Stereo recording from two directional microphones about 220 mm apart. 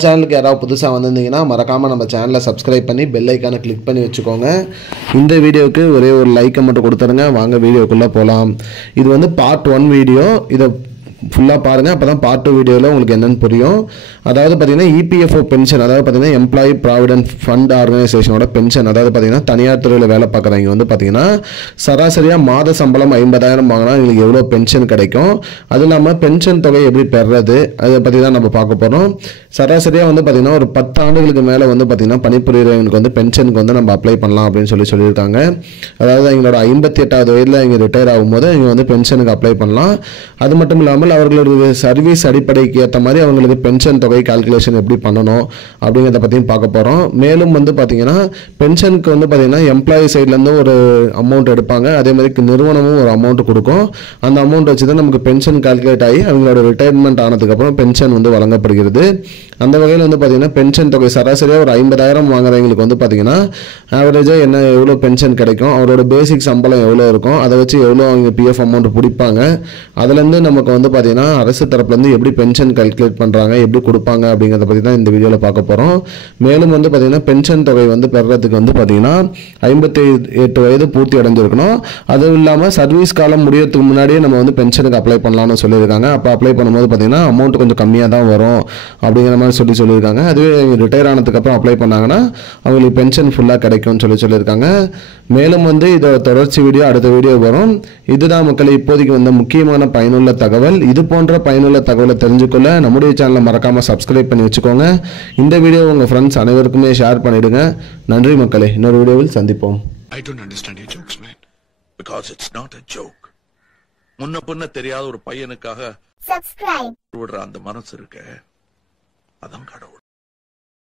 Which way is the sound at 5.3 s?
50° right (ahead or behind).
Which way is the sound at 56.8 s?
50° right (ahead or behind).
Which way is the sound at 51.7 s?
50° right (ahead or behind).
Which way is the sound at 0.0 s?
25° right (ahead or behind).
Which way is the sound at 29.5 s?
50° right (ahead or behind).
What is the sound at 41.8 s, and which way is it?
A man's voice, 50° right (ahead or behind).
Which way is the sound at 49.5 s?
50° right (ahead or behind).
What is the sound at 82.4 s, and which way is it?
A man's voice, 50° right (ahead or behind).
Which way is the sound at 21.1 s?
50° right (ahead or behind).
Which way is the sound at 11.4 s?
50° right (ahead or behind).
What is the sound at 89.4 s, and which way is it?
A man's voice, 50° right (ahead or behind).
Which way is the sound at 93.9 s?
50° right (ahead or behind).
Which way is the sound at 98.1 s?
50° right (ahead or behind).